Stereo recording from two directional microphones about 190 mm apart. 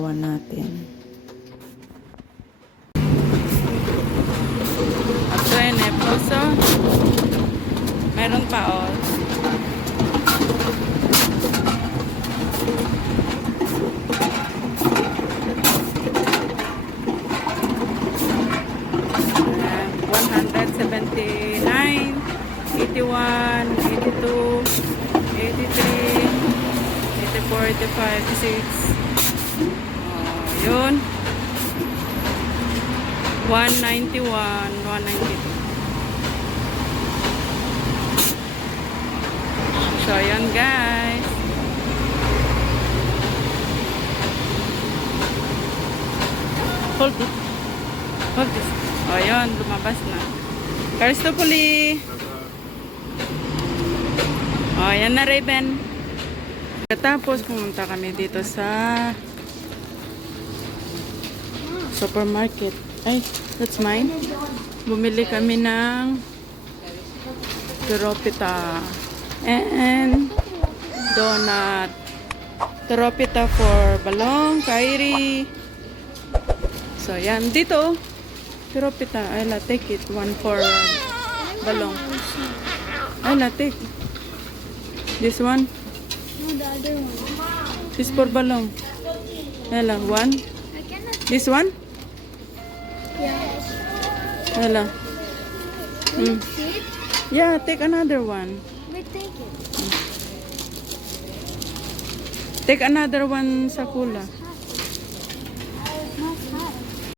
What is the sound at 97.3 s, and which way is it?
Speech, 15° left (ahead or behind).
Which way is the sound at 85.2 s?
10° left (ahead or behind).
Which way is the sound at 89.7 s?
10° left (ahead or behind).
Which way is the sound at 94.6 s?
10° left (ahead or behind).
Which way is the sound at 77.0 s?
Centre (ahead or behind).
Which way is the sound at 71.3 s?
5° right (ahead or behind).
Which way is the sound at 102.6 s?
10° left (ahead or behind).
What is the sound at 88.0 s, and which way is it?
Speech, 5° left (ahead or behind).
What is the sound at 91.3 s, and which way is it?
Speech, 15° left (ahead or behind).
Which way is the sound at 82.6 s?
Centre (ahead or behind).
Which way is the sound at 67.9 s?
5° left (ahead or behind).